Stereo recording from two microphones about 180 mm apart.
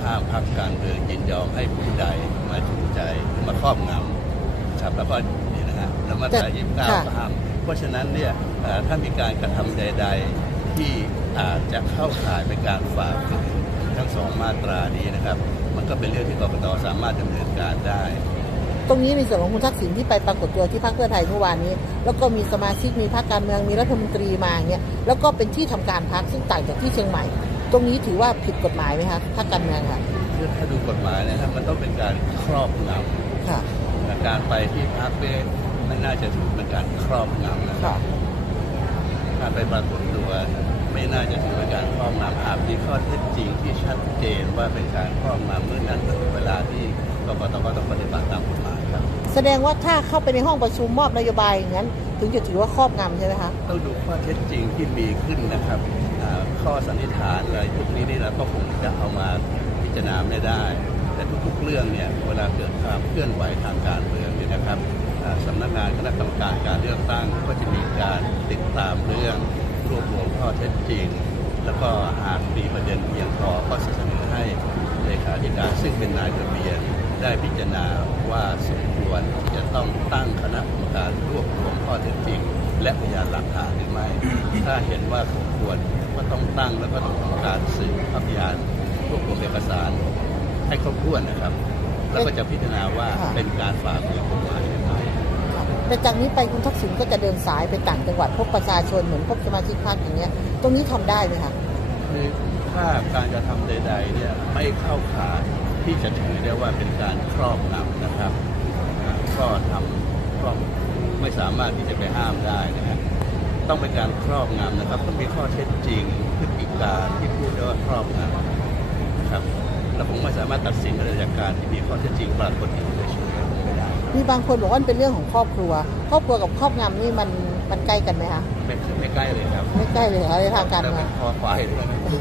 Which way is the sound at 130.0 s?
20° left (ahead or behind).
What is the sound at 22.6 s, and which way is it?
Speech, 25° left (ahead or behind).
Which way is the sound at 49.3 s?
20° left (ahead or behind).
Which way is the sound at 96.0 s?
20° left (ahead or behind).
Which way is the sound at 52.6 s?
15° left (ahead or behind).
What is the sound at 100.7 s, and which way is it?
Speech, 20° left (ahead or behind).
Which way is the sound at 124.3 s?
20° left (ahead or behind).